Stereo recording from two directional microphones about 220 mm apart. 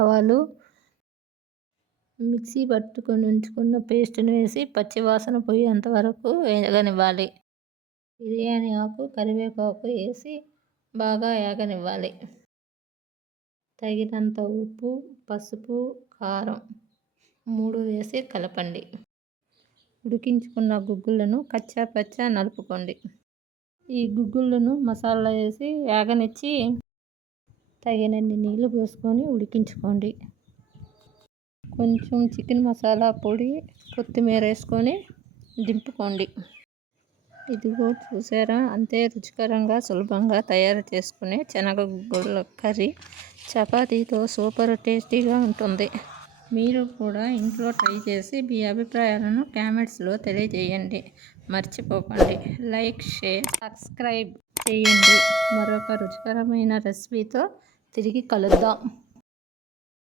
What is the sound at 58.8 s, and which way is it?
Speech, 35° right (ahead or behind).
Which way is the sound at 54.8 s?
Centre (ahead or behind).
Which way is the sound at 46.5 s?
50° right (ahead or behind).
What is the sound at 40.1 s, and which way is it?
Speech, 40° right (ahead or behind).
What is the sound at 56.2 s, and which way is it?
Speech, 55° right (ahead or behind).